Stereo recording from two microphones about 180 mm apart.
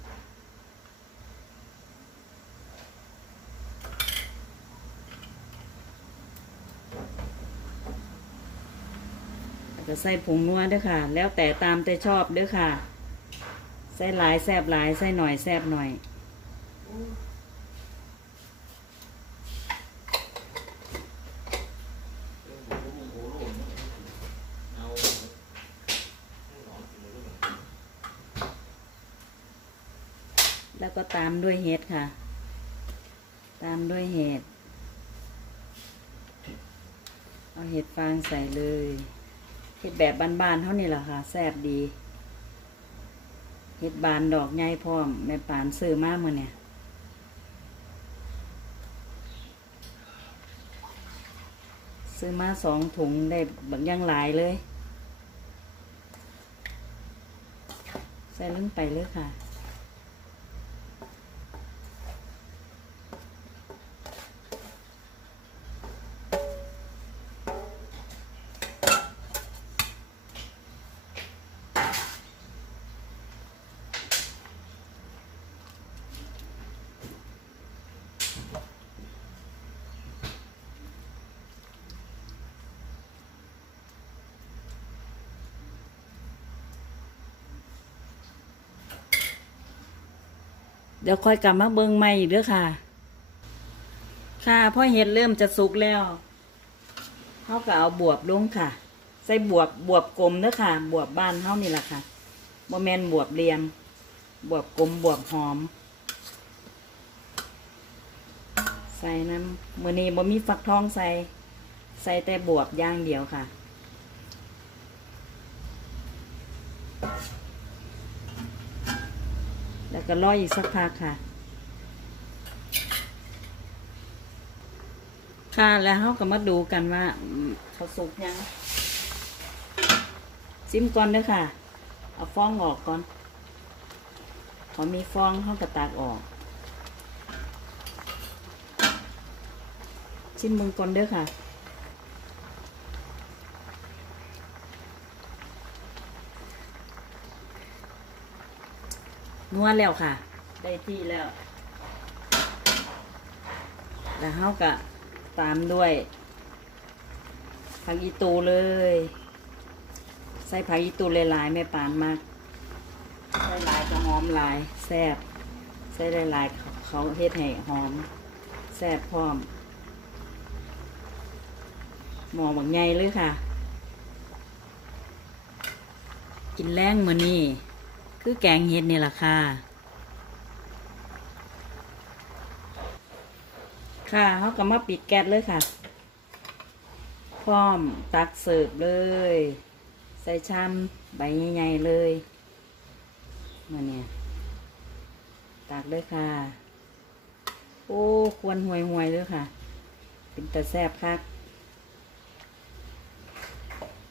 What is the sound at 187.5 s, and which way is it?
Speech, 55° left (ahead or behind).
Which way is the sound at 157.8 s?
45° left (ahead or behind).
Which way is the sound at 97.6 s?
60° left (ahead or behind).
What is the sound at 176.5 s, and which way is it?
A woman's voice, 70° left (ahead or behind).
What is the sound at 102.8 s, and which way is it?
Speech, 50° left (ahead or behind).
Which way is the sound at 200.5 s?
55° left (ahead or behind).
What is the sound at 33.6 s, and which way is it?
A woman's voice, 60° left (ahead or behind).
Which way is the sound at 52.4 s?
55° left (ahead or behind).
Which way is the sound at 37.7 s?
60° left (ahead or behind).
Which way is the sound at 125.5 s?
65° left (ahead or behind).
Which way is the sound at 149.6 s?
65° left (ahead or behind).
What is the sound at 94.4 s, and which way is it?
Speech, 55° left (ahead or behind).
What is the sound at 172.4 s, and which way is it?
A woman's voice, 55° left (ahead or behind).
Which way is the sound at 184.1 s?
60° left (ahead or behind).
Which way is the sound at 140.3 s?
55° left (ahead or behind).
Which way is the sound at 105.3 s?
50° left (ahead or behind).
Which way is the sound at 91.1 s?
50° left (ahead or behind).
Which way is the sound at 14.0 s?
55° left (ahead or behind).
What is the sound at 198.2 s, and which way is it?
Speech, 50° left (ahead or behind).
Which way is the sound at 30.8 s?
65° left (ahead or behind).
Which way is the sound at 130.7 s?
55° left (ahead or behind).